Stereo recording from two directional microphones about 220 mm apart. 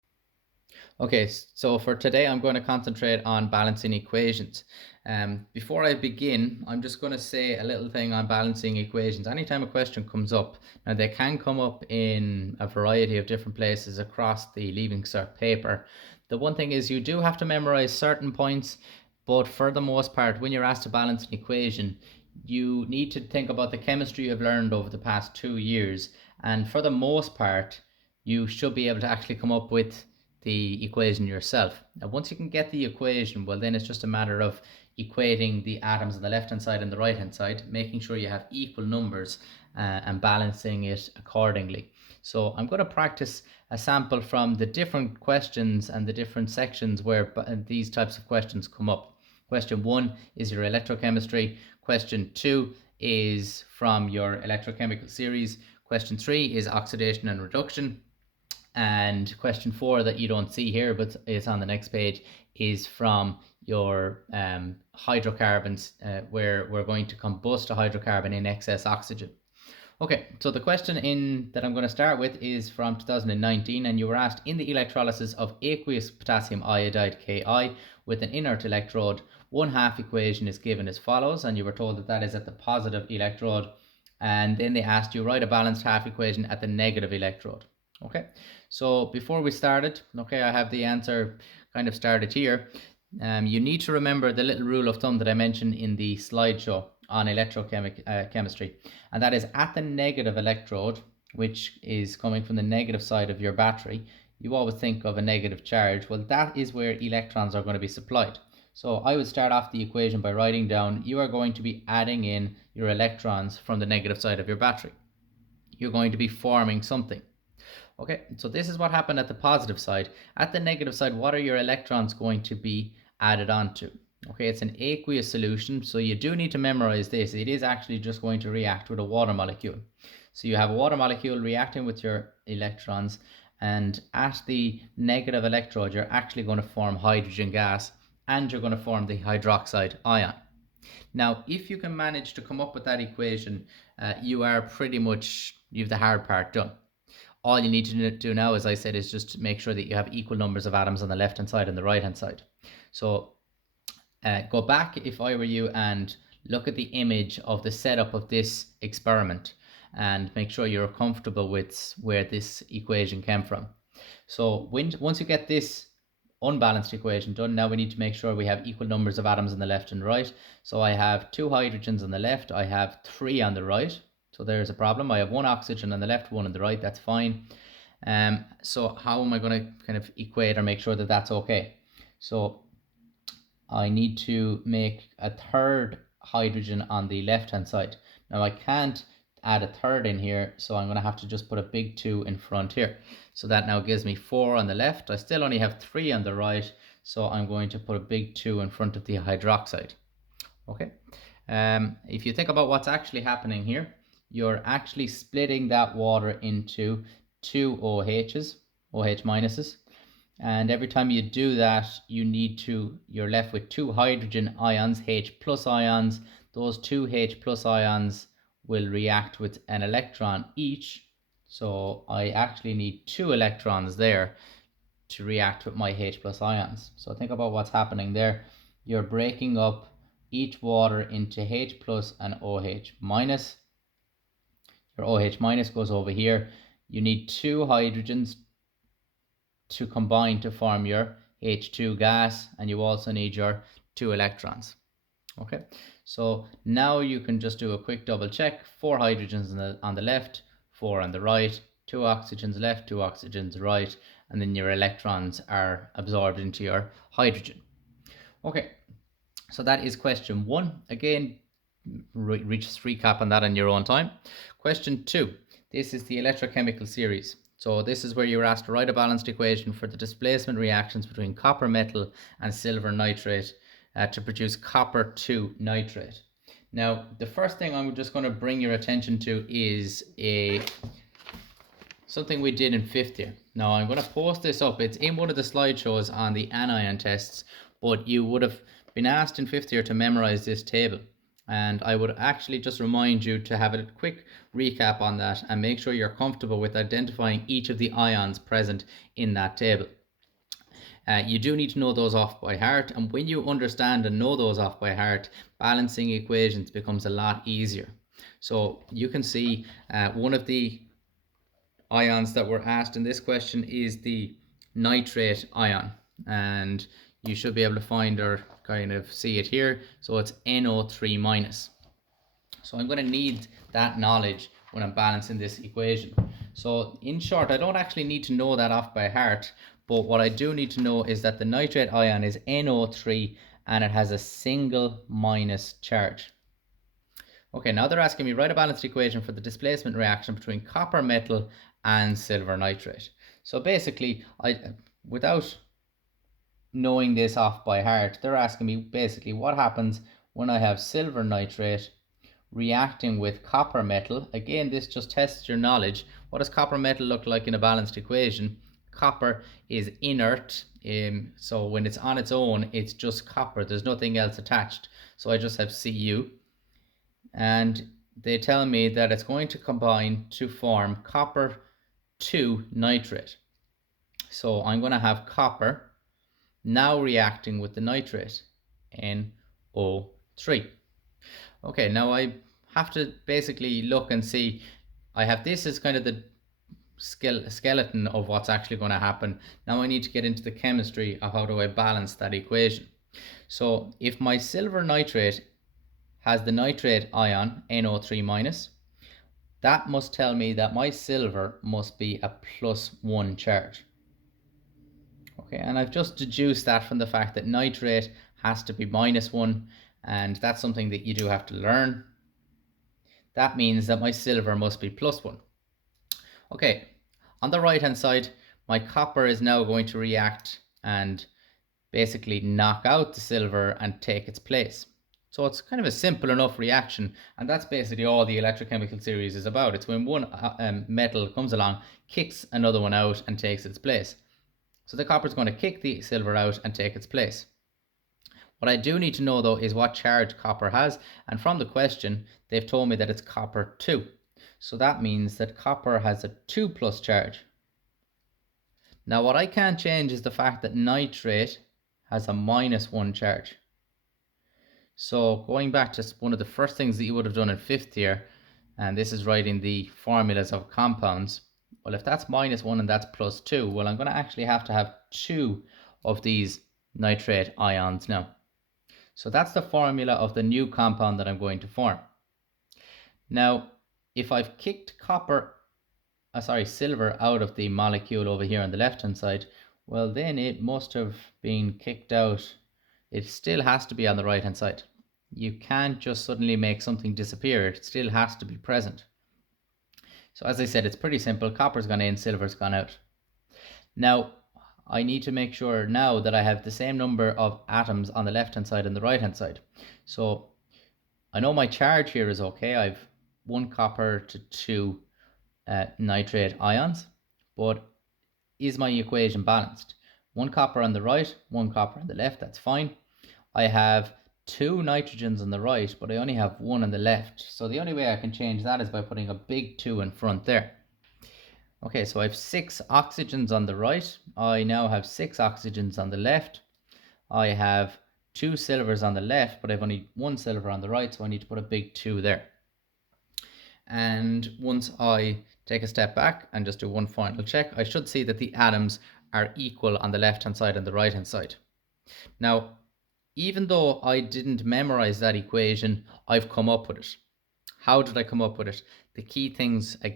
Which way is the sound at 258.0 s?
35° right (ahead or behind).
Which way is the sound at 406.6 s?
35° right (ahead or behind).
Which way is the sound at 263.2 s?
45° right (ahead or behind).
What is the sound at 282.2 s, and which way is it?
Speech, 45° right (ahead or behind).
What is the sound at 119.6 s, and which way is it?
Speech, 35° right (ahead or behind).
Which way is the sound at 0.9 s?
30° right (ahead or behind).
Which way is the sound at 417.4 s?
40° right (ahead or behind).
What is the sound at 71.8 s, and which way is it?
Speech, 30° right (ahead or behind).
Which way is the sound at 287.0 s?
40° right (ahead or behind).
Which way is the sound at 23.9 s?
35° right (ahead or behind).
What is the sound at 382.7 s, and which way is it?
Speech, 40° right (ahead or behind).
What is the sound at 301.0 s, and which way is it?
Speech, 40° right (ahead or behind).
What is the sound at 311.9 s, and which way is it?
Speech, 45° right (ahead or behind).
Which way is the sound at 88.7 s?
30° right (ahead or behind).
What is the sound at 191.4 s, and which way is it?
Speech, 20° right (ahead or behind).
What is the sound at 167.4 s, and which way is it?
Speech, 30° right (ahead or behind).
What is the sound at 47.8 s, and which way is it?
Speech, 35° right (ahead or behind).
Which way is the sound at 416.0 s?
40° right (ahead or behind).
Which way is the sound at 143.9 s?
50° right (ahead or behind).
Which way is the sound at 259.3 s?
40° right (ahead or behind).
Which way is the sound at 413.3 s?
30° right (ahead or behind).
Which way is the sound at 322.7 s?
45° right (ahead or behind).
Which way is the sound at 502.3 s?
35° right (ahead or behind).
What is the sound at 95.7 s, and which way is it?
Speech, 35° right (ahead or behind).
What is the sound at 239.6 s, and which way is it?
Speech, 25° right (ahead or behind).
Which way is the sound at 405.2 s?
30° right (ahead or behind).